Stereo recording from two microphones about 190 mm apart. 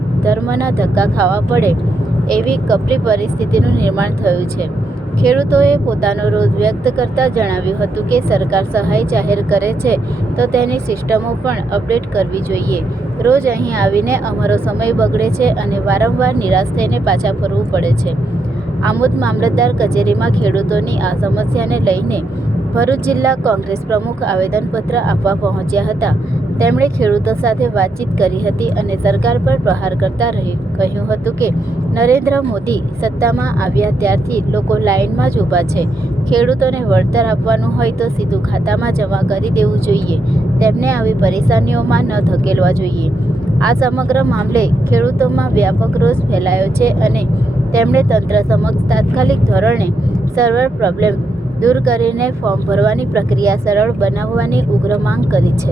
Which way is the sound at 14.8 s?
10° left (ahead or behind).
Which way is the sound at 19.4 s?
15° right (ahead or behind).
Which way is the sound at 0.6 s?
15° right (ahead or behind).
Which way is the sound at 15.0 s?
15° right (ahead or behind).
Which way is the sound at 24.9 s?
15° right (ahead or behind).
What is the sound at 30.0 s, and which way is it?
Speech, 15° right (ahead or behind).